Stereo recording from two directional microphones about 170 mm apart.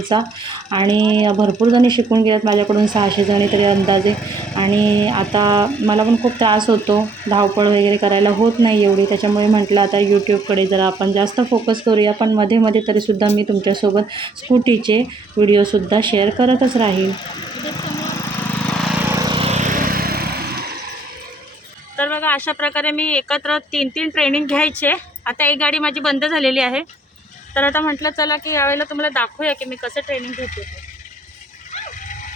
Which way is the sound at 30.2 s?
45° left (ahead or behind).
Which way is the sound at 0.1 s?
25° right (ahead or behind).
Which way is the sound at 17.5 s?
25° left (ahead or behind).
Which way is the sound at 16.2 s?
30° right (ahead or behind).